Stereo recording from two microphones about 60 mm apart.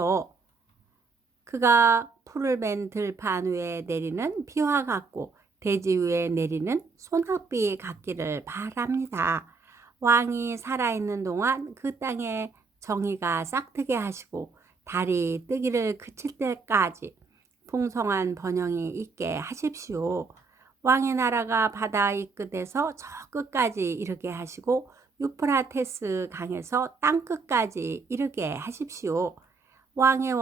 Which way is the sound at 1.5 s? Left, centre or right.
Right.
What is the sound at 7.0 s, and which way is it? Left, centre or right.
Speech, right.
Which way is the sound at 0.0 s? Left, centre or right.
Right.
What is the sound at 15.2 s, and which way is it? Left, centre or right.
A woman's voice, right.